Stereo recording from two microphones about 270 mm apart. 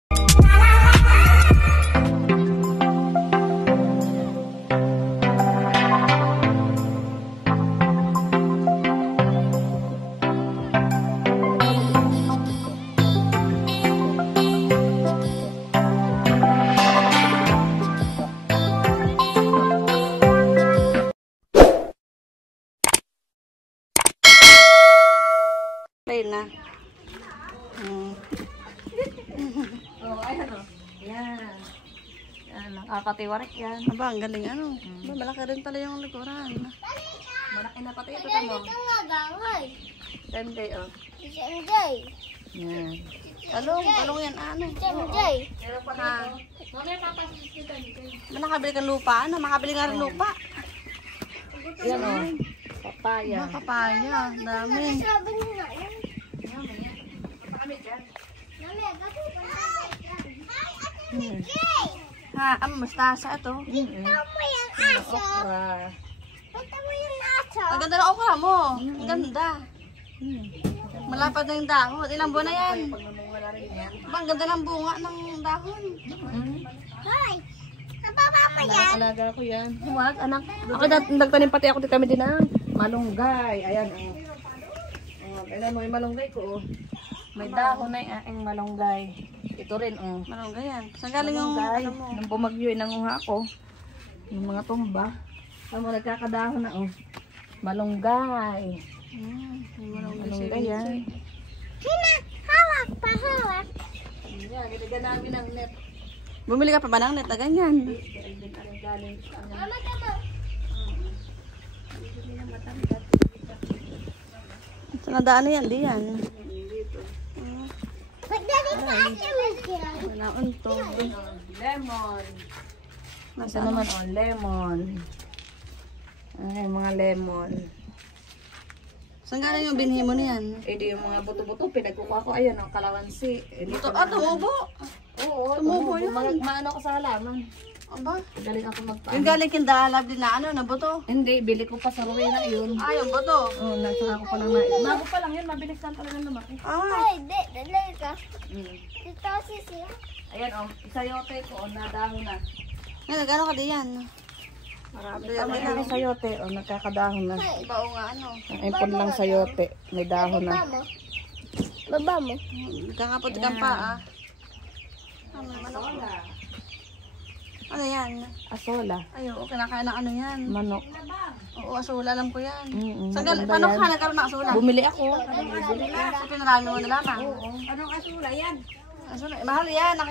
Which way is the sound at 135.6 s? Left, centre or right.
Centre.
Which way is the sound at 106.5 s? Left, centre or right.
Centre.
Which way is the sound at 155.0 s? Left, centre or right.
Centre.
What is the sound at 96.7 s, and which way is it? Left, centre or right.
Speech, centre.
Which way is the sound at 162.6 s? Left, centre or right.
Right.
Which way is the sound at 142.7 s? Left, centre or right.
Centre.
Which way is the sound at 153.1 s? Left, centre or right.
Centre.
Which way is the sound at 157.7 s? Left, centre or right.
Centre.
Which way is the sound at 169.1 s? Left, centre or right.
Centre.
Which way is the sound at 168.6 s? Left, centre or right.
Right.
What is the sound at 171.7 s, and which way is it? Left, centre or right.
Speech, centre.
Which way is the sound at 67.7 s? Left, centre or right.
Centre.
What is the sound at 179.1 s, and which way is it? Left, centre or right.
Speech, centre.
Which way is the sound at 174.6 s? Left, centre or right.
Right.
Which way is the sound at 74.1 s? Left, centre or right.
Centre.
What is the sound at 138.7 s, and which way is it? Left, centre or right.
Speech, centre.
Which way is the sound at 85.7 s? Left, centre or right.
Left.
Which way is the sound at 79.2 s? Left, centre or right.
Left.